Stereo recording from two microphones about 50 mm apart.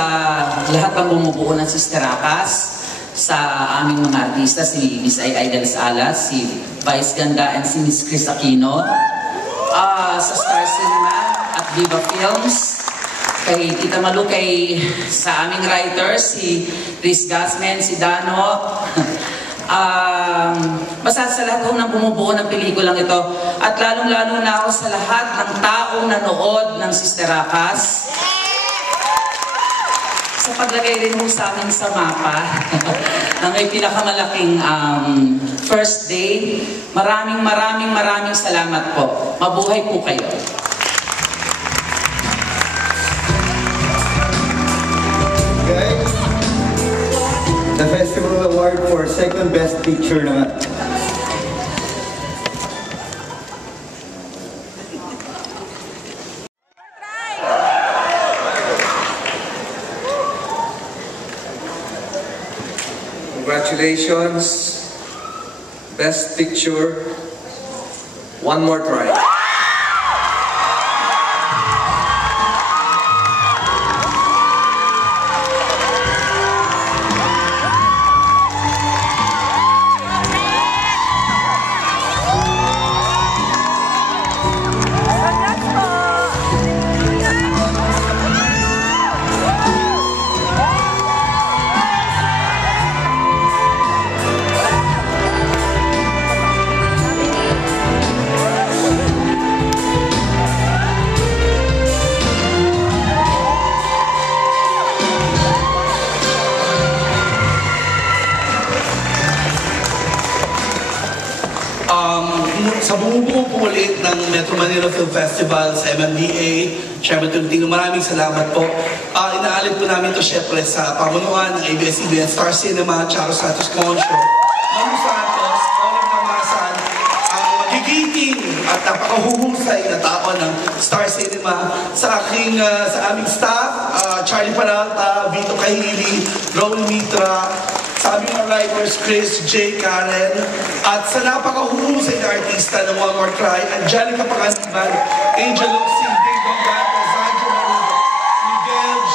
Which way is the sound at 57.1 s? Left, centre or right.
Centre.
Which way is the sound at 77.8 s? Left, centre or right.
Left.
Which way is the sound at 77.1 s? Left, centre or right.
Left.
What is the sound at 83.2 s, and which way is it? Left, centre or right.
Music, left.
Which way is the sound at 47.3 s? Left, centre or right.
Centre.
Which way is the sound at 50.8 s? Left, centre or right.
Centre.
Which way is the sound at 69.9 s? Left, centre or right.
Centre.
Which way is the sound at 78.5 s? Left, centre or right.
Left.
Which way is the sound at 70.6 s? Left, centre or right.
Right.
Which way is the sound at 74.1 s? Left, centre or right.
Left.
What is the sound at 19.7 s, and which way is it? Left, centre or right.
Speech, centre.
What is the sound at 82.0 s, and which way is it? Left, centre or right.
Music, centre.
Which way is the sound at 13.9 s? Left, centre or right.
Centre.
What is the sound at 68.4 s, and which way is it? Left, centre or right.
A man's voice, centre.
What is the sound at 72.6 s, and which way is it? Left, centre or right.
Music, left.